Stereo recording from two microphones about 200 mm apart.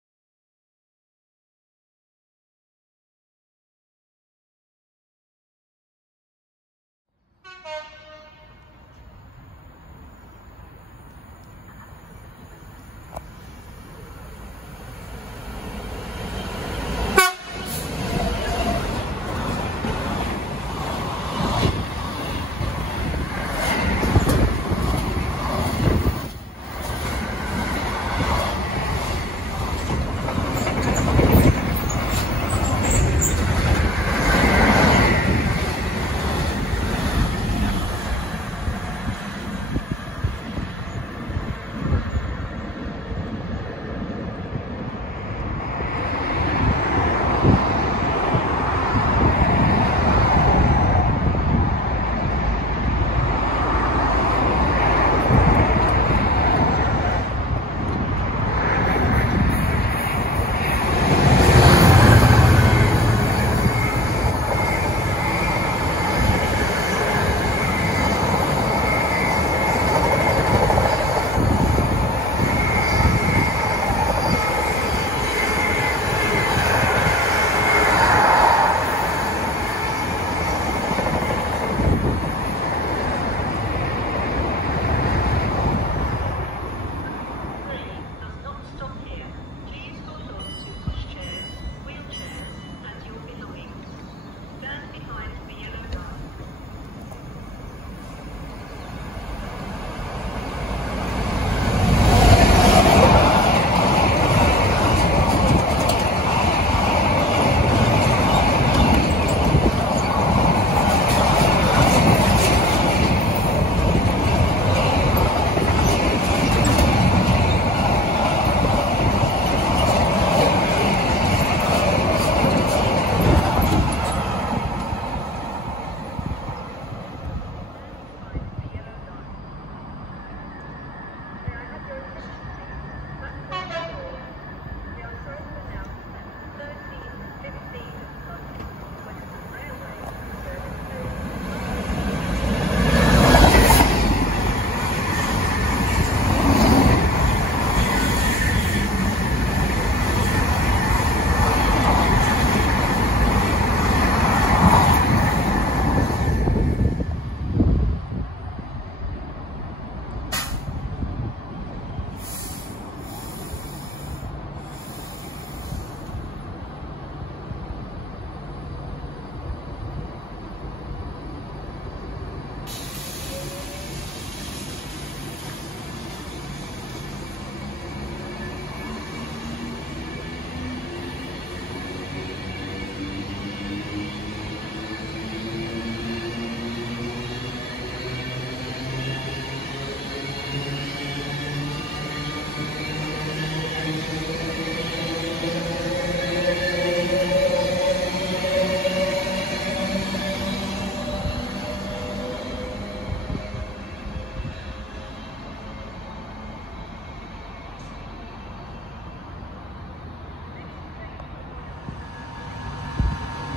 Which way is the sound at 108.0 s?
50° left (ahead or behind).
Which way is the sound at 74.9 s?
15° right (ahead or behind).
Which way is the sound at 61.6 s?
15° right (ahead or behind).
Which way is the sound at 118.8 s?
50° left (ahead or behind).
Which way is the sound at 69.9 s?
15° right (ahead or behind).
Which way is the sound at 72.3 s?
15° right (ahead or behind).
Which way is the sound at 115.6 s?
50° left (ahead or behind).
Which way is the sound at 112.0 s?
50° left (ahead or behind).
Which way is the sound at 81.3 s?
50° left (ahead or behind).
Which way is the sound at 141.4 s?
Centre (ahead or behind).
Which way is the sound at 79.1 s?
15° right (ahead or behind).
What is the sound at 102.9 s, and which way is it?
Vehicle, 50° left (ahead or behind).